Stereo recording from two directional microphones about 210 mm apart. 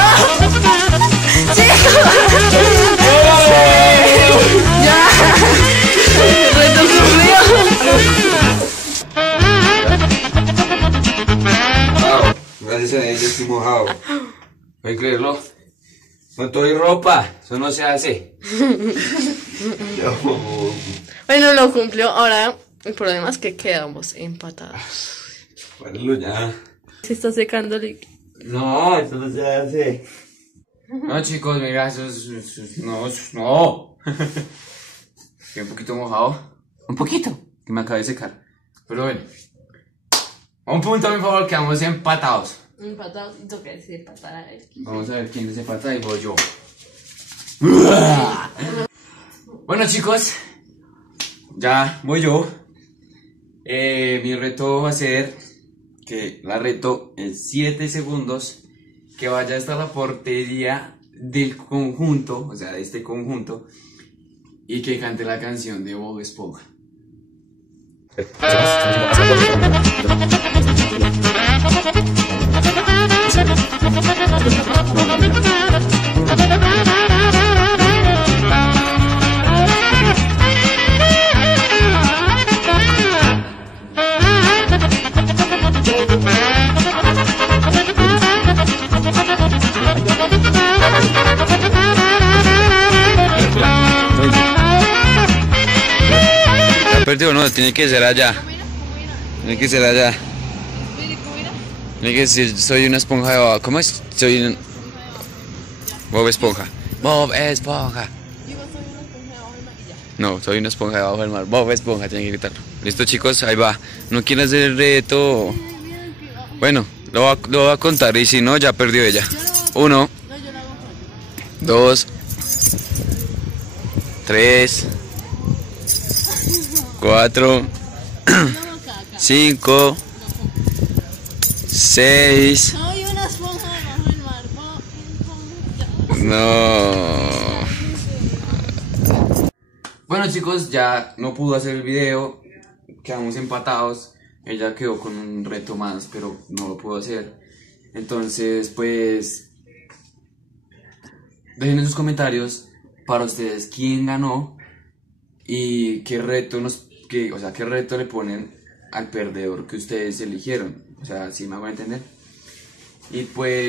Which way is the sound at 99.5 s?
Centre (ahead or behind).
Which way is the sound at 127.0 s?
10° left (ahead or behind).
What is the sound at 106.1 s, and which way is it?
Speech, 5° left (ahead or behind).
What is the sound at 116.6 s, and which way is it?
Speech, 5° left (ahead or behind).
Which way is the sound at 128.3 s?
Centre (ahead or behind).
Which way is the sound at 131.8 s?
15° left (ahead or behind).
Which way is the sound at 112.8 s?
5° left (ahead or behind).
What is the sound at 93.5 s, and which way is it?
Music, 5° left (ahead or behind).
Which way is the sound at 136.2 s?
5° left (ahead or behind).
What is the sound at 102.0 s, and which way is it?
Speech, 10° left (ahead or behind).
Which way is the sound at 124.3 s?
10° left (ahead or behind).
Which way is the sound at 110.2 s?
5° left (ahead or behind).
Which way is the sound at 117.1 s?
5° left (ahead or behind).